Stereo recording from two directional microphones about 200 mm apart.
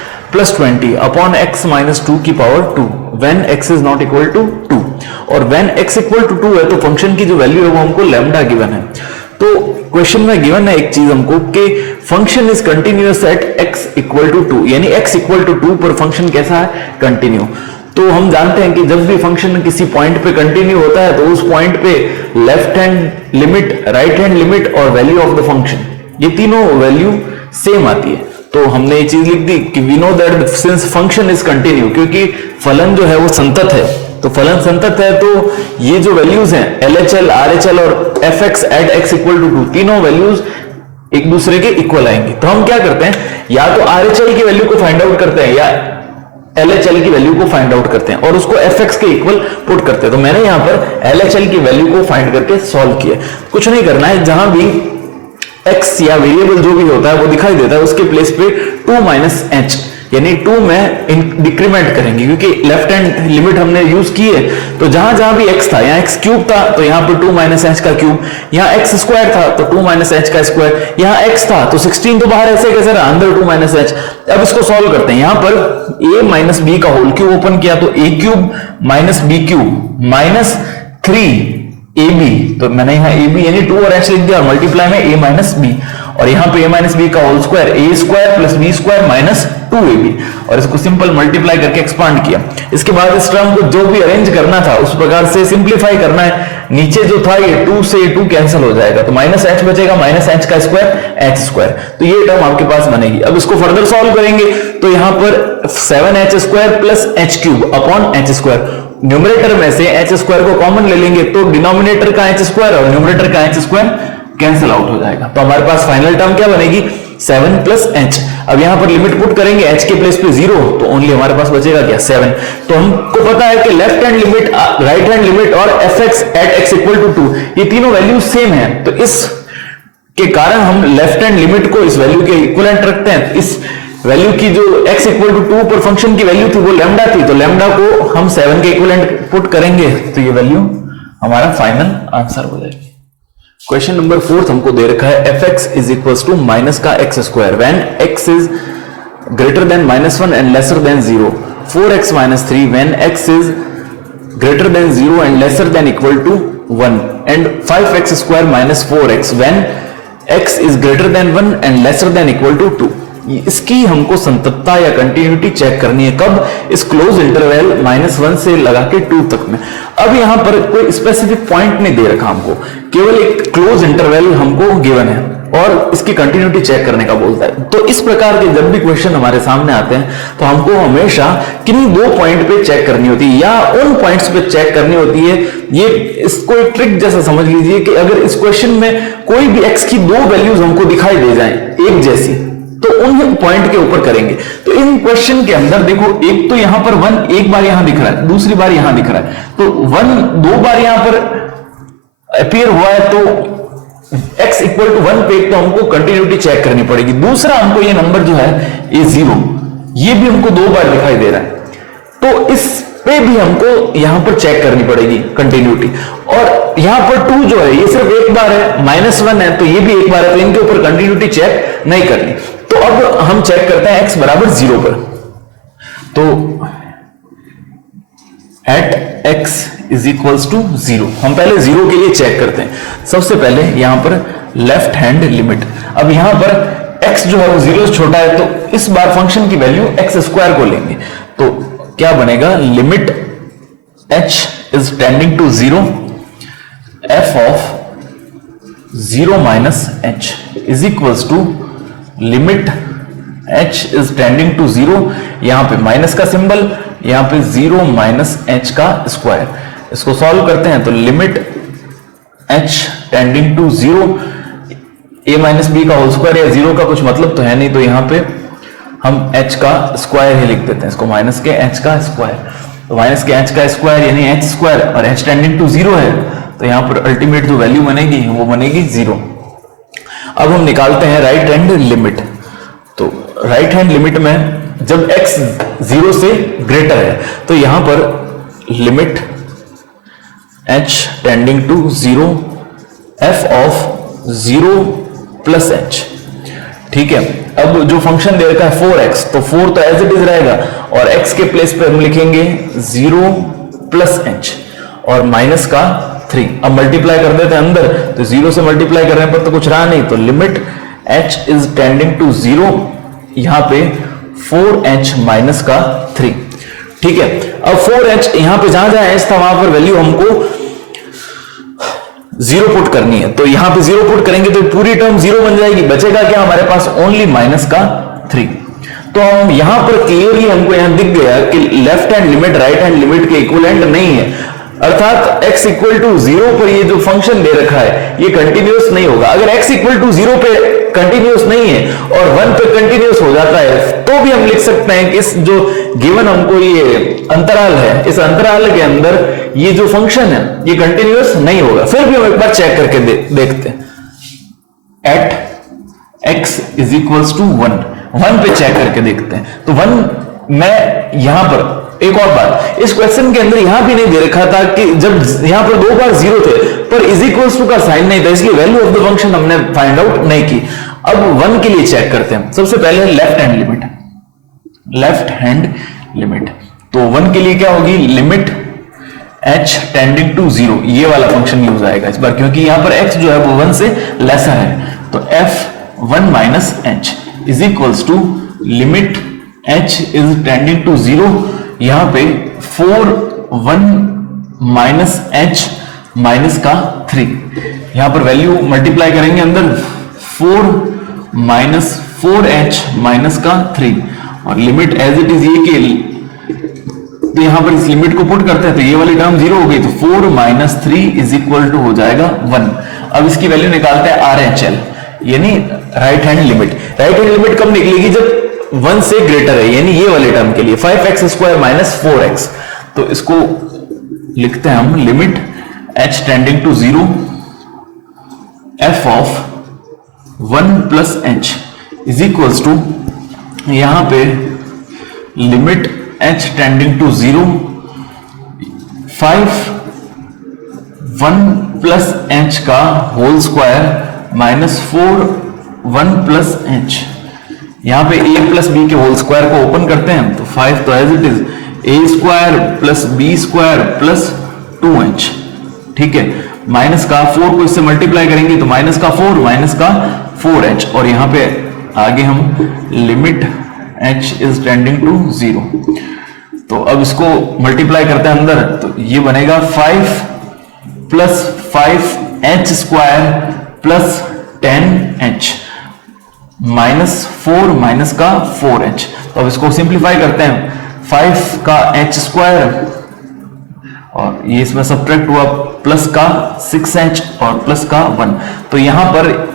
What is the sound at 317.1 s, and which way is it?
Speech, 15° right (ahead or behind).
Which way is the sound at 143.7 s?
20° right (ahead or behind).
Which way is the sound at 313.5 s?
15° right (ahead or behind).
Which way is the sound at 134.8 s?
15° right (ahead or behind).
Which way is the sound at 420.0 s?
15° right (ahead or behind).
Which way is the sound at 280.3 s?
20° right (ahead or behind).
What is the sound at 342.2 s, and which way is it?
A man's voice, 20° right (ahead or behind).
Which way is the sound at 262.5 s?
10° right (ahead or behind).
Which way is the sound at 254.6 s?
25° right (ahead or behind).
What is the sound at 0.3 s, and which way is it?
A man's voice, 20° right (ahead or behind).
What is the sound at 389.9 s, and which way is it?
A man's voice, 15° right (ahead or behind).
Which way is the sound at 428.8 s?
15° right (ahead or behind).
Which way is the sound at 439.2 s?
15° right (ahead or behind).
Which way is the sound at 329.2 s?
20° right (ahead or behind).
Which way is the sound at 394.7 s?
15° right (ahead or behind).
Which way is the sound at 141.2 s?
15° right (ahead or behind).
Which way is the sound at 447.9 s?
15° right (ahead or behind).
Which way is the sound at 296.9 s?
10° right (ahead or behind).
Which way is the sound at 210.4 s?
20° right (ahead or behind).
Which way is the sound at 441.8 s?
15° right (ahead or behind).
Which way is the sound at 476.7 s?
15° right (ahead or behind).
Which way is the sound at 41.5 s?
10° right (ahead or behind).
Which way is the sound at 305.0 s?
20° right (ahead or behind).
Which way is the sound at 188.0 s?
20° right (ahead or behind).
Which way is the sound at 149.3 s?
15° right (ahead or behind).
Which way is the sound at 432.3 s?
25° right (ahead or behind).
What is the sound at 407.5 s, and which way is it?
A man's voice, 20° right (ahead or behind).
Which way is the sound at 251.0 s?
25° right (ahead or behind).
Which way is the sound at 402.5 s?
15° right (ahead or behind).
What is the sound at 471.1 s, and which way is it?
A man's voice, 15° right (ahead or behind).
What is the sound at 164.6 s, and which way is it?
Speech, 15° right (ahead or behind).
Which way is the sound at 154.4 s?
15° right (ahead or behind).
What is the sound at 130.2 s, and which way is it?
A man's voice, 15° right (ahead or behind).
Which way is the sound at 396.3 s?
15° right (ahead or behind).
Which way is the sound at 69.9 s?
15° right (ahead or behind).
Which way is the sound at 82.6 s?
15° right (ahead or behind).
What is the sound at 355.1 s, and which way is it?
A man's voice, 15° right (ahead or behind).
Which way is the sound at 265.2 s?
15° right (ahead or behind).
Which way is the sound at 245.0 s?
15° right (ahead or behind).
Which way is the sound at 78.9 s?
15° right (ahead or behind).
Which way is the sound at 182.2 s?
15° right (ahead or behind).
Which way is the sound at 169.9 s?
15° right (ahead or behind).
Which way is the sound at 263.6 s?
25° right (ahead or behind).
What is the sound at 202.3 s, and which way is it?
Speech, 15° right (ahead or behind).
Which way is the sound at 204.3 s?
15° right (ahead or behind).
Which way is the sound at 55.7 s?
20° right (ahead or behind).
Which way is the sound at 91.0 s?
15° right (ahead or behind).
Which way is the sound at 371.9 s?
10° right (ahead or behind).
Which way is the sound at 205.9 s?
15° right (ahead or behind).